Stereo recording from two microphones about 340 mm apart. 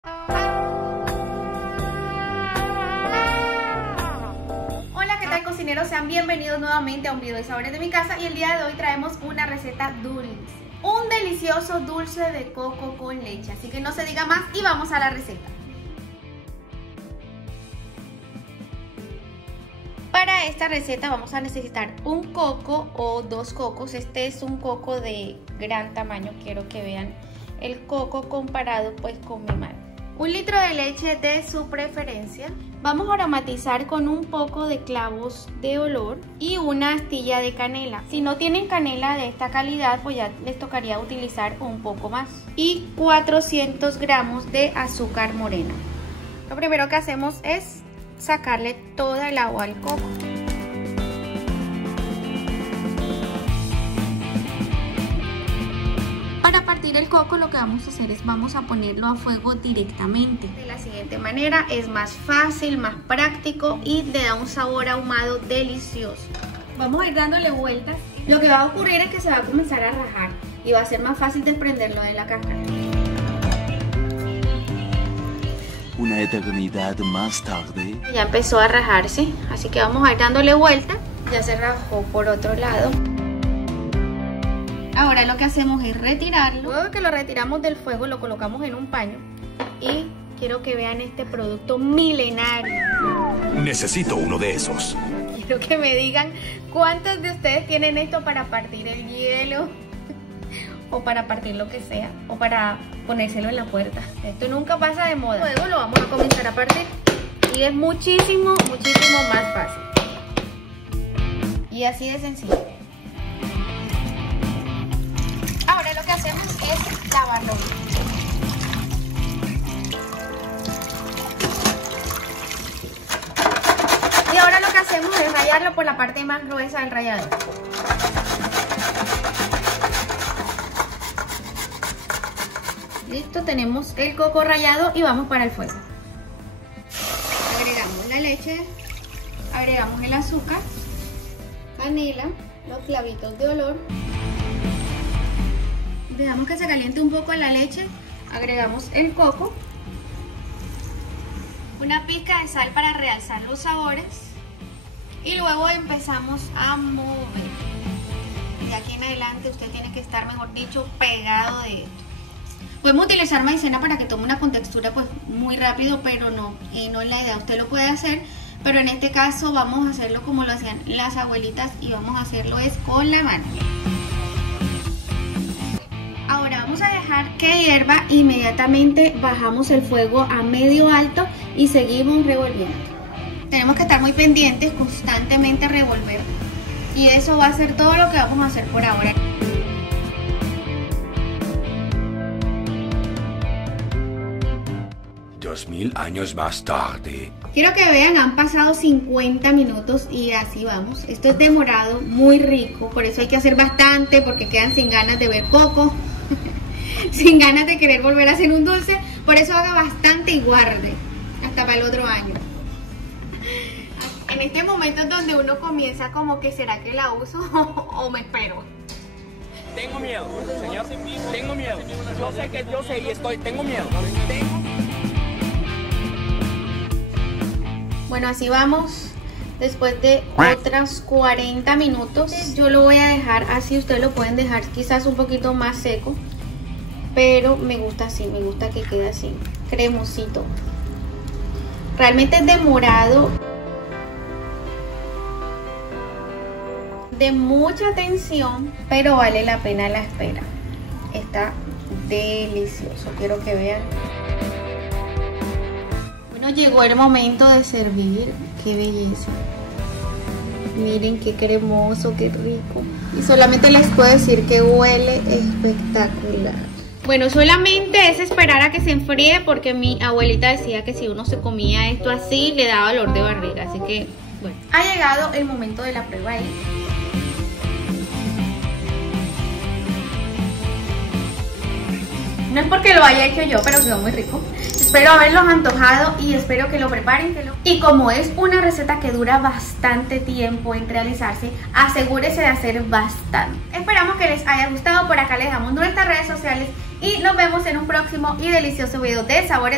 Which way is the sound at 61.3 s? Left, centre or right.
Centre.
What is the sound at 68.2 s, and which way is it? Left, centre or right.
A woman's voice, right.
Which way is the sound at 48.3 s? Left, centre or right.
Centre.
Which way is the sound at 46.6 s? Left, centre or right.
Centre.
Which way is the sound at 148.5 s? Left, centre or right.
Left.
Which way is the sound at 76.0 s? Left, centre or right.
Centre.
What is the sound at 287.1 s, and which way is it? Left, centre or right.
A woman's voice, centre.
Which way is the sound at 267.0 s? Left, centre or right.
Centre.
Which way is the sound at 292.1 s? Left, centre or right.
Centre.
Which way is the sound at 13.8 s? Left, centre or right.
Centre.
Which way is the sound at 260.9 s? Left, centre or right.
Centre.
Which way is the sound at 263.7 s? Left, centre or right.
Centre.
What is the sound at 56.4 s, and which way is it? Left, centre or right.
Speech, centre.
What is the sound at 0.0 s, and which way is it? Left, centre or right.
Music, centre.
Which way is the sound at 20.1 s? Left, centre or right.
Centre.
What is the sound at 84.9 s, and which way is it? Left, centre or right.
A woman's voice, centre.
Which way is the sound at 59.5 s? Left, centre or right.
Centre.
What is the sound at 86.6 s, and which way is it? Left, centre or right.
Speech, centre.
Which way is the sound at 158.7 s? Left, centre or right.
Centre.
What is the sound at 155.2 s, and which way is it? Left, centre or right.
A woman's voice, centre.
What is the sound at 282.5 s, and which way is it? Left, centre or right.
A woman's voice, centre.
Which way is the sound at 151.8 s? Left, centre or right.
Left.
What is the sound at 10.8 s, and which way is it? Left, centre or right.
A woman's voice, centre.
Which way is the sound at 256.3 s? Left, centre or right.
Centre.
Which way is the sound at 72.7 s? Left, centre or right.
Centre.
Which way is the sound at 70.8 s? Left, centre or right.
Right.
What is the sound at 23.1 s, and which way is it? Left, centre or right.
A woman's voice, centre.